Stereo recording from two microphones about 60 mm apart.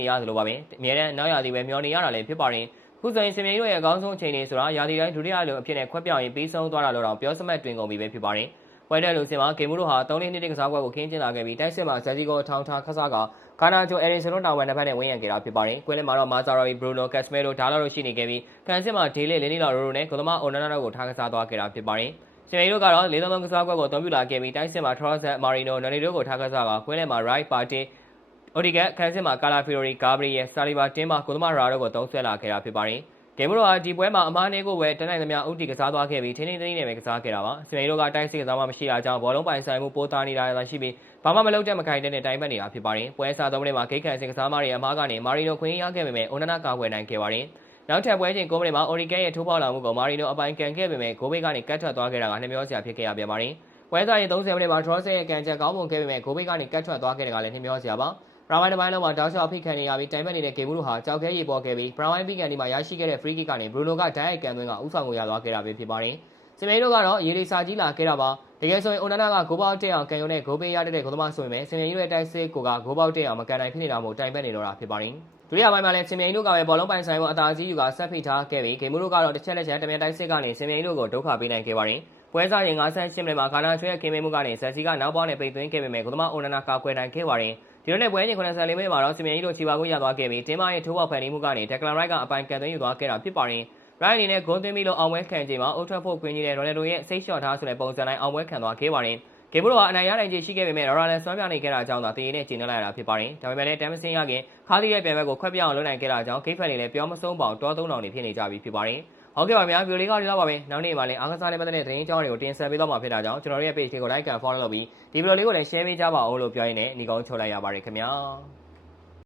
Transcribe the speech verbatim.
ရသလိုပါပဲအမြဲတမ်းနောက်ရာသီပဲမျောနေရတာလည်းဖြစ်ပါတယ်ခုဆိုရင်စင်မြေတို့ရဲ့အကောင်းဆုံးချိန်တွေဆိုတာရာသီတိုင်းဒုတိယလိုအဖြစ်နဲ့ခွက်ပြောင်းရင်ပြီးဆုံးသွားတာလို့တော့ပြောစမှတ်တွင်ကုန်ပြီပဲဖြစ်ပါတယ်ပွဲတဲ့လူစင်မှာဂေမှုတို့ဟာသုံးလေးနှစ်တကစားပွဲကိုခင်းကျင်းလာခဲ့ပြီးတိုက်စစ်မှာဇက်စီကိုထောင်းထားခစားကကာနာချိုအဲရင်စနိုတောင်ဝမ်တစ်ဖက်နဲ့ဝင်းရံခဲ့တာဖြစ်ပါတယ်ကွင်းလင်းမှာတော့မာဇာရိုဘီဘရူနိုကက်စမဲလိုဒါလာတို့ရှိနေခဲ့ပြီးကန်စစ်မှာဒေးလေးလင်းနီလာရိုရိုနဲ့ဂိုသမာအိုနာနာတို့ကိုထားကစားသွားခဲ့တာဖြစ်ပါတယ်စင်မြေတို့ကတော့လေးသုံးသုံးကစားပွဲကိုအသုံးပြုလာခဲ့ပြီးတိုက်စစ်မှာထရော့ဇက်မာရီနိုနယ်နီတို့ကိုထားကစားကကွင်းလင်းမှာရိုက်ပါတီအိုဒီကက်ကန်စစ်မှာကာလာဖီရိုရီဂါဘရီယယ်ဆာလီဘာတင်းမှာဂိုသမာရာတို့ကိုသုံးဆွဲလာခဲ့တာဖြစ်ပါတယ်ဂေမှုတို့ဟာဒီပွဲမှာအမားနေကိုပဲတနိုင်သမျှဥတီကစားသွားခဲ့ပြီးထင်းထင်းတင်းတင်းနဲ့ပဲကစားခဲ့တာပါစပိန်တို့ကတိုက်စစ်ကစားမှမရှိတာကြောင့်ဘောလုံးပိုင်ဆိုင်မှုပိုးသားနေတာသာရှိပြီးဘာမှမလုပ်တဲ့မခိုင်တဲ့နဲ့တိုင်ပတ်နေတာဖြစ်ပါတယ်ပွဲစားသုံးမိနစ်မှာဂိတ်ခံစစ်ကစားမတွေအမားကနေမာရီနိုခွင့်ရခဲ့ပေမဲ့အိုနာနာကာကွယ်နိုင်ခဲ့ပါတယ်နောက်ထပ်ပွဲချိန်၉မိနစ်မှာအိုရီကဲရဲ့ထိုးပေါက်လာမှုကိုမာရီနိုအပိုင်ကန်ခဲ့ပေမဲ့ဂိုးဘေးကနေကတ်ထွက်သွားခဲ့တာကနှမျောစရာဖြစ်ခဲ့ရပြန်ပါတယ်ပွဲစားရဲ့၃၀မိနစ်မှာဒရော့ဆဲရဲ့ကန်ချက်ကောင်းပုံခဲ့ပေမဲ့ဂိုးဘေးကနေကတ်ထွက်သွားခဲ့တဲ့ကလည်းနှမျောစရာပါပရာဝိုင်းတစ်ပိုင်းလုံးမှာတောက်လျှောက်ဖိခံနေရပြီးတိုင်ပတ်နေတဲ့ဂေမှုတို့ဟာကြောက်ခဲရေပေါ်ခဲ့ပြီးပရာဝိုင်းပီကန်ဒီမှာရရှိခဲ့တဲ့ free kick ကနေဘရူနိုကဒိုင်ရိုက်ကန်သွင်းကဥဆောင်ကိုရသွားခဲ့တာပဲဖြစ်ပါတယ်။စင်မေတို့ကတော့ရေဒီစာကြီးလာခဲ့တာပါ။တကယ်ဆိုရင်အိုနာနာကဂိုးပေါက်တက်အောင်ကန်ယုံနဲ့ဂိုးပေးရတဲ့ဂိုးသမားဆိုရင်ပဲစင်မေတို့ရဲ့တိုက်စစ်ကိုကဂိုးပေါက်တက်အောင်မကန်နိုင်ဖြစ်နေတာမို့တိုင်ပတ်နေတော့တာဖြစ်ပါတယ်။ဒုတိယပိုင်းမှာလည်းစင်မေတို့ကပဲဘောလုံးပိုင်ဆိုင်မှုအသာစီးယူကဆက်ဖိထားခဲ့ပြီးဂေမှုတို့ကတော့တစ်ချက်လက်ချက်တမန်တိုက်စစ်ကနေစင်မေတို့ကိုဒုက္ခပေးနိုင်ခဲ့ပါတယ်။ပွဲစားရင်၅၈မိနစ်မှာခါနာချွဲရဲ့ကင်မေမှုကနေဇက်စီကနောက်ပေါင်းနဲ့ပိတ်သွင်းခဲ့ပေမဲ့ဂိုးသမားအိုနာနာကာကွယ်နိုင်ခဲ့ပါတယ်ဒီလိုနဲ့ပွဲချင်း၉၄မိနစ်မှာတော့စင်မြေကြီးတို့ချီပါကိုရသွားခဲ့ပြီးတင်းမရဲ့ထိုးပေါက်ဖန်တီးမှုကနေဒက်ကလန်ရိုက်ကအပိုင်ကန်သွင်းယူသွားခဲ့တာဖြစ်ပါတယ်။ရိုက်အနေနဲ့ဂိုးသွင်းပြီးလို့အောင်ပွဲခံချိန်မှာအိုထရက်ဖို့ကွင်းကြီးနဲ့ရိုနယ်ဒိုရဲ့စိတ်လျှော့ထားဆိုတဲ့ပုံစံတိုင်းအောင်ပွဲခံသွားခဲ့ပါတယ်။ဂေမှုတို့ကအနိုင်ရနိုင်ခြေရှိခဲ့ပေမဲ့ရော်ရာလန်ဆွမ်းပြနေခဲ့တာကြောင့်သာတည်ရည်နဲ့ကျင်းနေလိုက်ရတာဖြစ်ပါတယ်။ဒါပေမဲ့လည်းတမ်မစင်ရခင်ခါးသီးရဲ့ပြန်ဘက်ကိုခွက်ပြအောင်လုပ်နိုင်ခဲ့တာကြောင့်ဂိတ်ဖက်တွေလည်းပြောမဆုံးပေါအောင်တောသုံးတောင်တွေဖြစ်နေကြပြီဖြစ်ပါတယ်။ဟုတ်ကဲ့ပါဗျာဗီဒီယိုလေးကဒီလောက်ပါပဲ။နောက်နေ့မှာလည်းအားကစားနဲ့ပတ်သက်တဲ့သတင်းအကြောင်းတွေကိုတင်ဆက်ပေးသွားမှာဖြစ်တာကြောင့်ကျွန်တော်တို့ရဲ့ page လေးကို like and follow လုပ်ပြီးဒီဗီဒီယိုလေးကိုလည်း share ပေးကြပါဦးလို့ပြောရင်းနဲ့ညီကုန်းချုပ်လိုက်ရပါတယ်ခင်ဗျာ။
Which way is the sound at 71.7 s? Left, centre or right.
Left.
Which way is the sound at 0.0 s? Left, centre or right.
Left.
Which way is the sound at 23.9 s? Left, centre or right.
Left.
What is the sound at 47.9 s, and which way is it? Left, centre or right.
A man's voice, left.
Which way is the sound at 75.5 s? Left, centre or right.
Left.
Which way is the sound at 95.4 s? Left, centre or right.
Left.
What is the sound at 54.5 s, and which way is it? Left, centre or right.
Speech, left.